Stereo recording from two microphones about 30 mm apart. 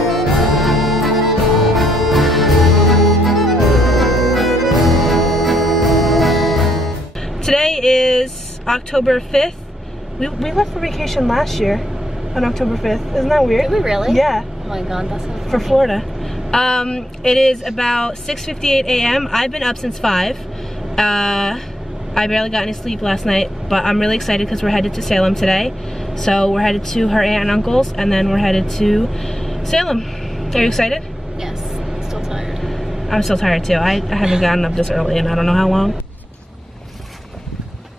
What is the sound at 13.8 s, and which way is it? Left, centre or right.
A woman's voice, centre.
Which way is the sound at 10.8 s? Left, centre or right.
Centre.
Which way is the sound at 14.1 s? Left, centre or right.
Centre.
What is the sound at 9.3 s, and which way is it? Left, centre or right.
Speech, left.